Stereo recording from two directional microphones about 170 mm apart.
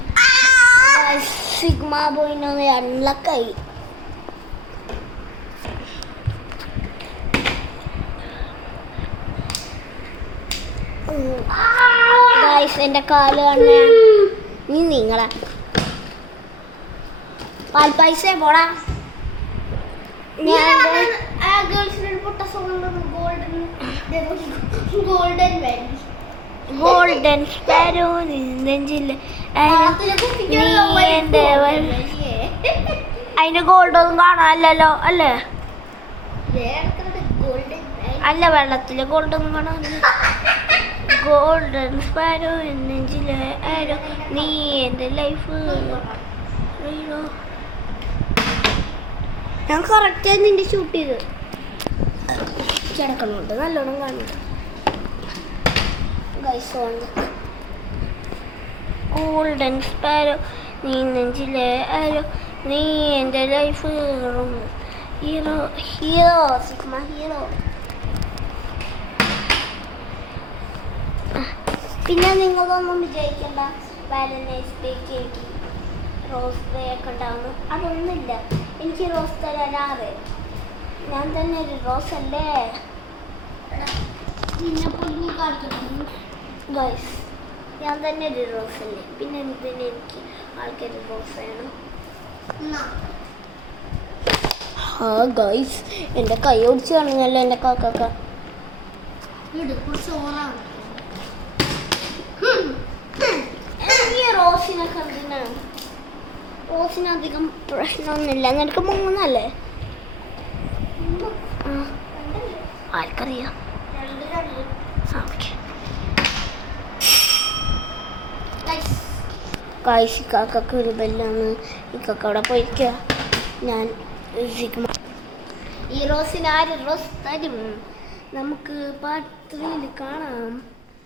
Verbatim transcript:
Sigma boy na yan, lakay. Guys, എൻ്റെ കാല് തന്നെ നീ നിങ്ങളെ പാൽപ്പായസ പോടാ. ഗോൾഡൻ സ്പാരോ നെഞ്ചില് അതിന്റെ ഗോൾഡൊന്നും കാണാനല്ലോ അല്ലേ? അല്ല, വെള്ളത്തില് ഗോൾഡൊന്നും കാണാനില്ല. ഗോൾഡൻ സ്പാരോ നെഞ്ചില് ആരോ നീ എൻ്റെ ലൈഫ്. ഞാൻ കറക്റ്റായി നിന്റെ ഷൂട്ട് ചെയ്ത് കിടക്കണുണ്ട്, നല്ലോണം കാണുന്നുണ്ട്. ഗോൾഡൻ സ്പാരോ നീ നെഞ്ചിലെ ആരോ നീ എൻ്റെ life. Hero hero sigma hero. പിന്നെ നിങ്ങളൊന്നും വിചാരിക്കണ്ട Valentine's day cake rose day ഒക്കെ ഉണ്ടാവുന്നു. അതൊന്നുമില്ല. എനിക്ക് റോസ് തരാറ് ഞാൻ തന്നെ ഒരു റോസ് അല്ലേ. ഗൈസ്, ഞാൻ തന്നെ ഒരു റോസ് അല്ലേ, പിന്നെ പിന്നെ എനിക്ക് ആൾക്കാർ റോസ് വേണം. ആ ഗൈസ്, എൻ്റെ കൈ ഓടിച്ച് കാണുന്നല്ലോ എൻ്റെ കാക്കൊക്കെ. ഈ റോസിനൊക്കെ എന്തിനാണ്? റോസിനധികം പ്രശ്നമൊന്നുമില്ല. നിനക്ക് മൂന്നല്ലേ? ആർക്കറിയാം. ഗൈസ്, ഇക്കാക്കൊക്കെ ഒരു ബെല്ലാണ്. ഇക്കൊക്കെ അവിടെ പോയിരിക്കുക. ഞാൻ ഈ റോസിന് ആര് റോസ് തരും? നമുക്ക് പാർട്ട് ത്രീയിൽ കാണാം.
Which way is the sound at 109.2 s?
20° left (ahead or behind).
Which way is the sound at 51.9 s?
35° right (ahead or behind).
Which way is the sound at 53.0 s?
55° right (ahead or behind).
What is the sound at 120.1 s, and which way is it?
A woman's voice, 25° right (ahead or behind).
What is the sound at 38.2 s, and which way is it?
A woman's voice, 5° right (ahead or behind).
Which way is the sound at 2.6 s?
25° right (ahead or behind).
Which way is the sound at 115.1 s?
Centre (ahead or behind).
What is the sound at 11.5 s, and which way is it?
A child's voice, 40° right (ahead or behind).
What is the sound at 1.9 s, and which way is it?
Child singing, centre (ahead or behind).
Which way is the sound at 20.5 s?
Centre (ahead or behind).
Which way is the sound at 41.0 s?
5° right (ahead or behind).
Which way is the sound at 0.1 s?
35° right (ahead or behind).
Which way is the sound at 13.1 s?
15° right (ahead or behind).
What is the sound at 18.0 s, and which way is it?
A woman's voice, 75° right (ahead or behind).